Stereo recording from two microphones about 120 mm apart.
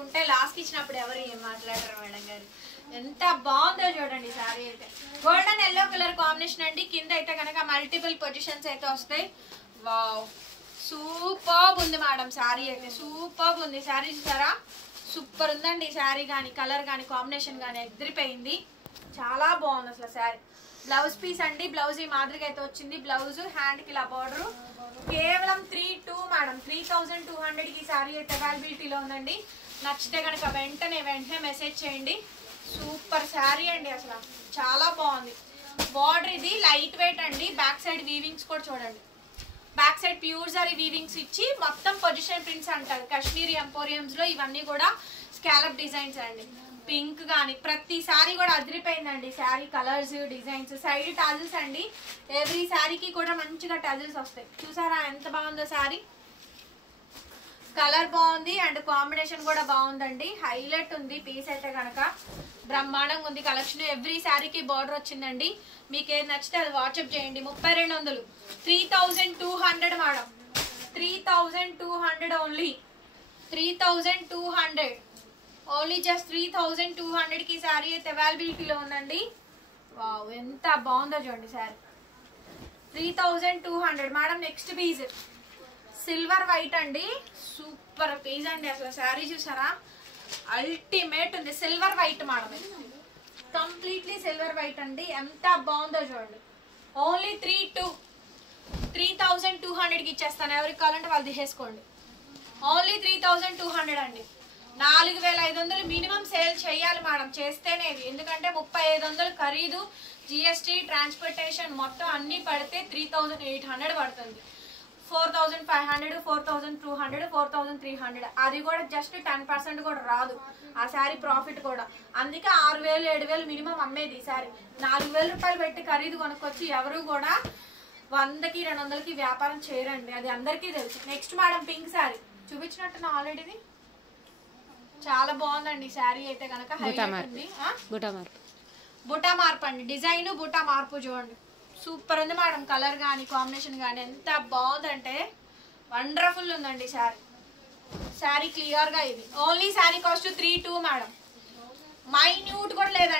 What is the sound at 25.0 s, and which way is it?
A woman's voice, 20° right (ahead or behind).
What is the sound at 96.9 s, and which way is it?
A woman's voice, 5° right (ahead or behind).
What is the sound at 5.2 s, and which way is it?
A woman's voice, 15° right (ahead or behind).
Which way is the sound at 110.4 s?
10° right (ahead or behind).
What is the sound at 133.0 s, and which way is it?
A woman's voice, 15° right (ahead or behind).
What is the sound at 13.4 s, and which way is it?
A woman's voice, 15° right (ahead or behind).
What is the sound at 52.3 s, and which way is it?
A child's voice, centre (ahead or behind).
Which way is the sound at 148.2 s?
10° right (ahead or behind).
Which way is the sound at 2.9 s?
10° right (ahead or behind).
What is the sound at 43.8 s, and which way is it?
A woman's voice, 10° right (ahead or behind).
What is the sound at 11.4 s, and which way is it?
A woman's voice, 5° left (ahead or behind).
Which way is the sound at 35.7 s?
10° right (ahead or behind).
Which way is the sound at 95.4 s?
20° right (ahead or behind).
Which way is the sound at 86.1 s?
10° right (ahead or behind).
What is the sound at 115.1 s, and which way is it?
A woman's voice, 15° right (ahead or behind).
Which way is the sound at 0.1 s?
25° right (ahead or behind).